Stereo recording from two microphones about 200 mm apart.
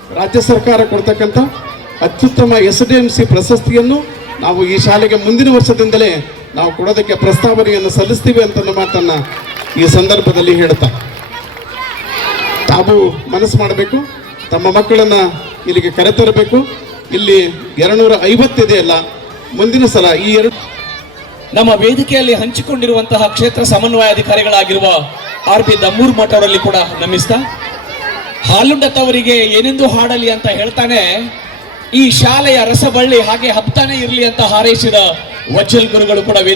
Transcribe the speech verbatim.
ರಾಜ್ಯ ಸರ್ಕಾರ ಕೊಡ್ತಕ್ಕಂಥ ಅತ್ಯುತ್ತಮ ಎಸ್ ಡಿ ಎಂ ಸಿ ಪ್ರಶಸ್ತಿಯನ್ನು ನಾವು ಈ ಶಾಲೆಗೆ ಮುಂದಿನ ವರ್ಷದಿಂದಲೇ ನಾವು ಕೊಡೋದಕ್ಕೆ ಪ್ರಸ್ತಾವನೆಯನ್ನು ಸಲ್ಲಿಸ್ತೀವಿ ಅಂತ ಮಾತನ್ನು ಈ ಸಂದರ್ಭದಲ್ಲಿ ಹೇಳ್ತಾ, ತಾವು ಮನಸ್ಸು ಮಾಡಬೇಕು, ತಮ್ಮ ಮಕ್ಕಳನ್ನು ಇಲ್ಲಿಗೆ ಕರೆತರಬೇಕು. ಇಲ್ಲಿ ಎರಡುನೂರ ಐವತ್ತಿದೆಯಲ್ಲ, ಮುಂದಿನ ಸಲ ಈ ಎರಡು ನಮ್ಮ ವೇದಿಕೆಯಲ್ಲಿ ಹಂಚಿಕೊಂಡಿರುವಂತಹ ಕ್ಷೇತ್ರ ಸಮನ್ವಯಾಧಿಕಾರಿಗಳಾಗಿರುವ ಆರ್ ಪಿ ದಮ್ಮೂರ್ ಮಠ ಅವರಲ್ಲಿ ಕೂಡ ನಮಿಸ್ತಾ, ಹಾಲುಂಡತವರಿಗೆ ಏನೆಂದು ಹಾಡಲಿ ಅಂತ ಹೇಳ್ತಾನೆ ಈ ಶಾಲೆಯ ರಸಬಳ್ಳಿ ಹಾಗೆ ಹಬ್ತಾನೆ ಇರಲಿ ಅಂತ ಹಾರೈಸಿದ ವಜ್ಜಲ್ ಗುರುಗಳು ಕೂಡ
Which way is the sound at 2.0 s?
65° left (ahead or behind).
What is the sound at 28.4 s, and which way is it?
A man's voice, 50° left (ahead or behind).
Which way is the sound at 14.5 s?
65° left (ahead or behind).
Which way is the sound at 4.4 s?
65° left (ahead or behind).